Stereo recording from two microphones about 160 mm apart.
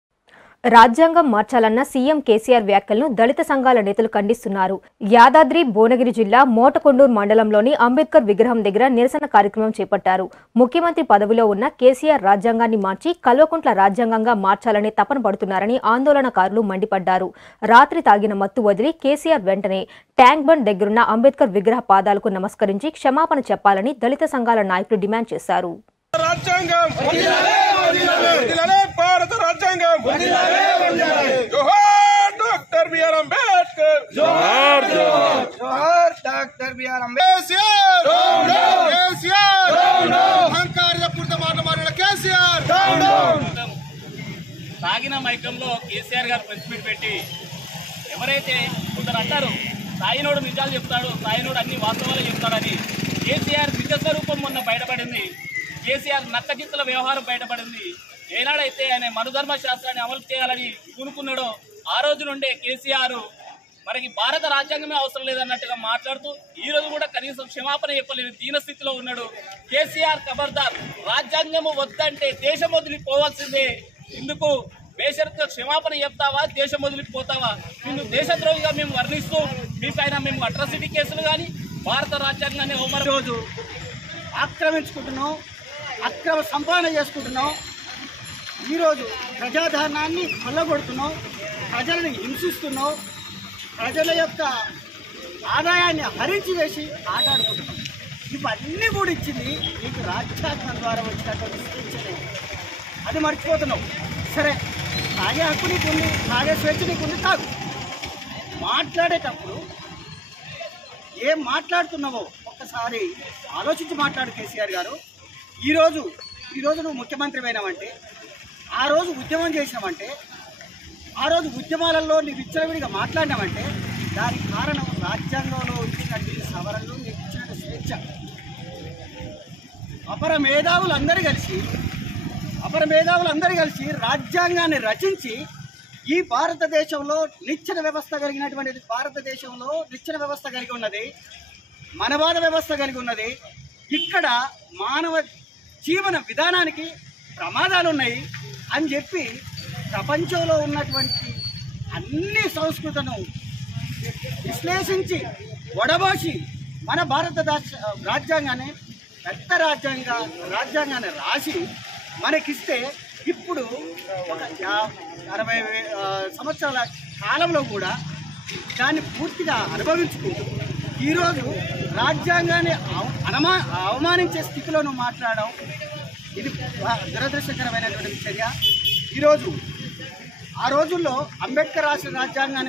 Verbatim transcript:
రాజ్యాంగం మార్చాలన్న సీఎం కేసీఆర్ వ్యాఖ్యలను దళిత సంఘాల నేతలు ఖండిస్తున్నారు. యాదాద్రి భువనగిరి జిల్లా మోటకొండూరు మండలంలోని అంబేద్కర్ విగ్రహం దగ్గర నిరసన కార్యక్రమం చేపట్టారు. ముఖ్యమంత్రి పదవిలో ఉన్న కేసీఆర్ రాజ్యాంగాన్ని మార్చి కల్వకుంట్ల రాజ్యాంగంగా మార్చాలని తపన పడుతున్నారని ఆందోళనకారులు మండిపడ్డారు. రాత్రి తాగిన మత్తు వదిలి కేసీఆర్ వెంటనే ట్యాంక్ బండ్ దగ్గరున్న అంబేద్కర్ విగ్రహ పాదాలకు నమస్కరించి క్షమాపణ చెప్పాలని దళిత సంఘాల నాయకులు డిమాండ్ చేశారు. భారత రాజ్యాంగం జోహార్ డాక్టర్ బిఆర్ అంబేద్కర్ జోహార్ జోహార్ జోహార్ doctor BR Ambedkar down down KCR down down అహంకారపూరిత మాటలు మాట్లాడిన కేసీఆర్ డౌన్ డౌన్ తాగిన మైకంలో కేసీఆర్ గారు ప్రెస్ మీట్ పెట్టి ఎవరైతే కొందరు అంటారు సాయినోడు నిజాలు చెప్తాడు, సాయినోడు అన్ని వాస్తవాలు చెప్తాడని కేసీఆర్ నిజ స్వరూపం మొన్న బయటపడింది. కేసీఆర్ నక్కజిత్తుల వ్యవహారం బయటపడింది. ఏనాడైతే ఆయన మనుధర్మ శాస్త్రాన్ని అమలు చేయాలని పూనుకున్నాడో ఆ రోజు నుండే కేసీఆర్ మనకి భారత రాజ్యాంగమే అవసరం లేదన్నట్టుగా మాట్లాడుతూ ఈ రోజు కూడా కనీసం క్షమాపణ చెప్పలేని దీనస్థితిలో ఉన్నాడు. కేసీఆర్ ఖబర్దార్, రాజ్యాంగము వద్దంటే దేశం వదిలిపోవాల్సిందే. ఇందుకు బేషరతుగా క్షమాపణ చెప్తావా, దేశం వదిలిపోతావా? నిన్ను దేశద్రోహిగా మేము వర్ణిస్తూ మీ పైన మేము అట్రాసిటీ కేసులు కానీ భారత రాజ్యాంగాన్ని ఓమర్ రోజు ఆక్రమించుకుంటున్నాం, అక్రమ సంపాదన చేసుకుంటున్నాం. ఈరోజు ప్రజాధనాన్ని కొల్లగొడుతున్నాం, ప్రజలను హింసిస్తున్నాం, ప్రజల యొక్క ఆదాయాన్ని హరించి వేసి ఆటాడుకుంటున్నాం. ఇవన్నీ కూడా ఇచ్చింది నీకు రాజ్యాంగం ద్వారా వచ్చినటువంటి స్వేచ్ఛనే. అది మర్చిపోతున్నావు. సరే, తాగే హక్కు నీకు ఉంది, తాగే స్వేచ్ఛ నీకు ఉంది, తాగు. మాట్లాడేటప్పుడు ఏం మాట్లాడుతున్నావో ఒక్కసారి ఆలోచించి మాట్లాడు కేసీఆర్ గారు. ఈరోజు ఈరోజు నువ్వు ముఖ్యమంత్రి అయినావంటే, ఆ రోజు ఉద్యమం చేసినావంటే, ఆ రోజు ఉద్యమాలలో నీవు విచ్చలవిడిగా మాట్లాడినావంటే దానికి కారణం రాజ్యాంగంలో ఇచ్చినటువంటి సవరణలు, నీకు ఇచ్చినటువంటి స్వేచ్ఛ. అపర మేధావులందరూ కలిసి అపర మేధావులందరూ కలిసి రాజ్యాంగాన్ని రచించి ఈ భారతదేశంలో నిచ్చెన వ్యవస్థ కలిగినటువంటి భారతదేశంలో నిచ్చెన వ్యవస్థ కలిగి ఉన్నది, మనవాద వ్యవస్థ కలిగి ఉన్నది. ఇక్కడ మానవ జీవన విధానానికి ప్రమాదాలు ఉన్నాయి అని చెప్పి ప్రపంచంలో ఉన్నటువంటి అన్ని సంస్కృతులను విశ్లేషించి వడబోసి మన భారతదేశ రాజ్యాంగాన్ని పెద్ద రాజ్యాంగ రాజ్యాంగాన్ని రాసి మనకిస్తే ఇప్పుడు ఒక అరవై సంవత్సరాల కాలంలో కూడా దాన్ని పూర్తిగా అనుభవించుకుంటూ ఈరోజు రాజ్యాంగాన్ని అనమా అవమానించే స్థితిలో నువ్వు మాట్లాడడం ఇది దురదృష్టకరమైనటువంటి చర్య. ఈరోజు ఆ రోజుల్లో అంబేద్కర్ రాసిన రాజ్యాంగాన్ని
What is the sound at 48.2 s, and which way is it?
Speech, 5° right (ahead or behind).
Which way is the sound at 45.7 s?
5° right (ahead or behind).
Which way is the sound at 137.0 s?
5° left (ahead or behind).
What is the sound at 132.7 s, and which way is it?
A man's voice, 25° right (ahead or behind).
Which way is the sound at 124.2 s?
10° right (ahead or behind).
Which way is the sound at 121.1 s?
10° right (ahead or behind).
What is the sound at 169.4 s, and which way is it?
Speech, 10° right (ahead or behind).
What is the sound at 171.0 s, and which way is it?
Speech, 10° right (ahead or behind).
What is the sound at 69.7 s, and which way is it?
A man's voice, 10° right (ahead or behind).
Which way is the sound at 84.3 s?
5° right (ahead or behind).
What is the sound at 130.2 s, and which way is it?
A man's voice, 30° right (ahead or behind).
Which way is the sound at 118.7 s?
10° right (ahead or behind).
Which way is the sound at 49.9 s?
10° right (ahead or behind).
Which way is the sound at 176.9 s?
10° left (ahead or behind).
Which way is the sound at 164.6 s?
10° right (ahead or behind).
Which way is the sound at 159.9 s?
10° right (ahead or behind).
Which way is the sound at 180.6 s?
Centre (ahead or behind).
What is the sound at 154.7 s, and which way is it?
A man's voice, 10° right (ahead or behind).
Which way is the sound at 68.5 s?
10° right (ahead or behind).